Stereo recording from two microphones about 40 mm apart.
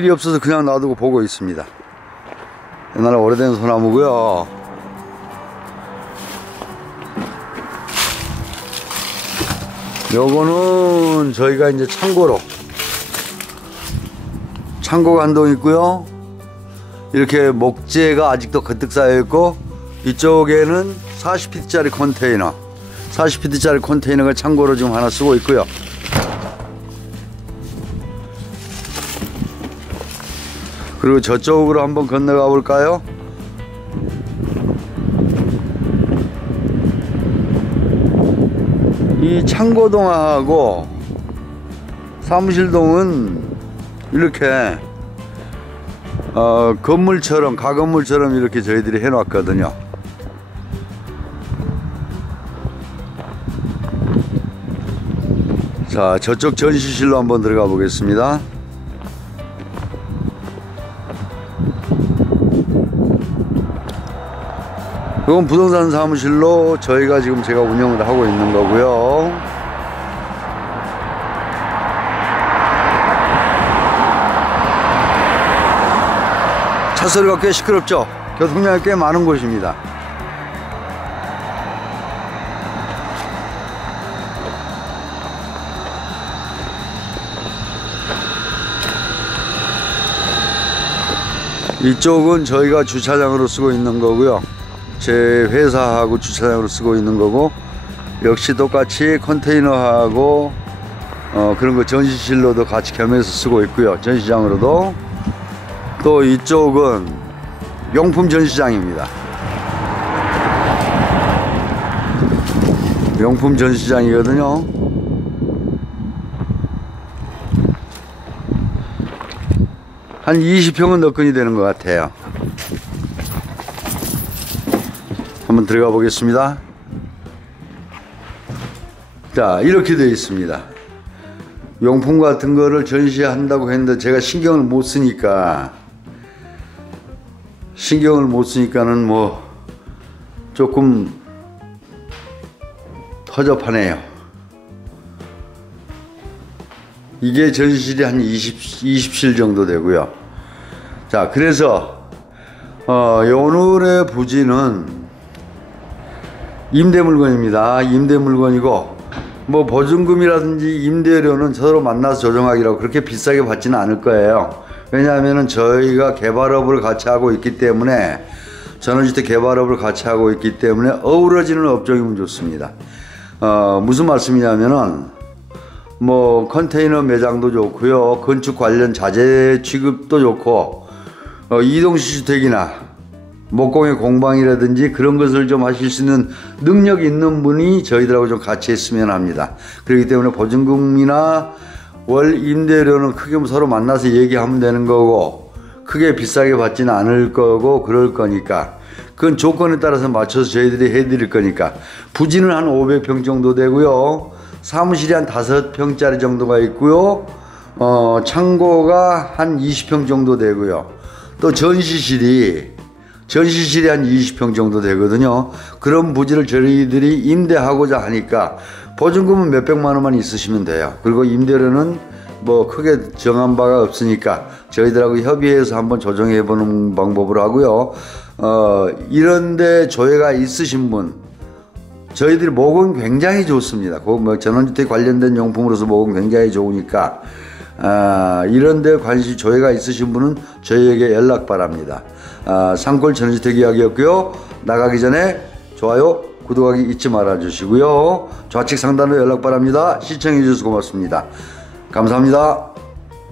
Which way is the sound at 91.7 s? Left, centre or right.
Centre.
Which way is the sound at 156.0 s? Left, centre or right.
Centre.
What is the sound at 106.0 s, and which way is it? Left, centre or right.
Speech, centre.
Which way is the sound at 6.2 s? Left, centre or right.
Right.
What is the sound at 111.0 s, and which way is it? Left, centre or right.
Clip-clop, right.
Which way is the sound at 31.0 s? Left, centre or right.
Centre.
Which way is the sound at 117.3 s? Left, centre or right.
Right.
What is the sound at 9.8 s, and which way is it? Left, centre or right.
Boat, left.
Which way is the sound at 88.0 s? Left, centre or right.
Right.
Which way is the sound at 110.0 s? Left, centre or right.
Right.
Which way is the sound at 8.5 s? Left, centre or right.
Right.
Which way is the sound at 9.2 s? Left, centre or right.
Right.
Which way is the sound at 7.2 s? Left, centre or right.
Right.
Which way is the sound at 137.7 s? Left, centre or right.
Centre.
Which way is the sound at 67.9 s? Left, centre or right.
Right.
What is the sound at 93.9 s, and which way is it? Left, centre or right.
Speech, centre.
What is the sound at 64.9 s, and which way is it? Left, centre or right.
Music, centre.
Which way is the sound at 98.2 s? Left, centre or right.
Centre.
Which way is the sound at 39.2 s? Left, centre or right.
Centre.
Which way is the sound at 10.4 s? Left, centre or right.
Centre.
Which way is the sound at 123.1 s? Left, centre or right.
Right.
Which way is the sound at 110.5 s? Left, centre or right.
Right.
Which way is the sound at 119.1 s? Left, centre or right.
Right.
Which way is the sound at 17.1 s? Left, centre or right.
Centre.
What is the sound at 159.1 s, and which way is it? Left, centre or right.
Speech, centre.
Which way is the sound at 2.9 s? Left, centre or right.
Centre.